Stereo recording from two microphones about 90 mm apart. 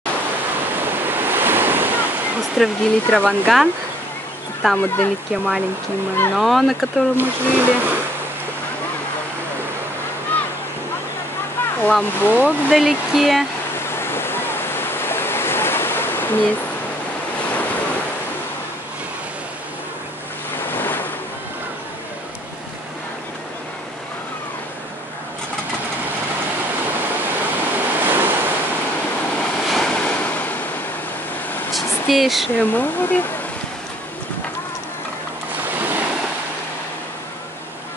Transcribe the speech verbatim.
Остров Гили-Траванган. Там вот вдалеке маленький Мано, на котором мы жили. Ламбок вдалеке. Есть. Чистейшее море.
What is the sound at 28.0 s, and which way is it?
Waves, 20° right (ahead or behind).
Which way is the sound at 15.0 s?
25° left (ahead or behind).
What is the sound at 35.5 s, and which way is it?
Waves, 20° right (ahead or behind).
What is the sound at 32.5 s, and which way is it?
Speech, 20° left (ahead or behind).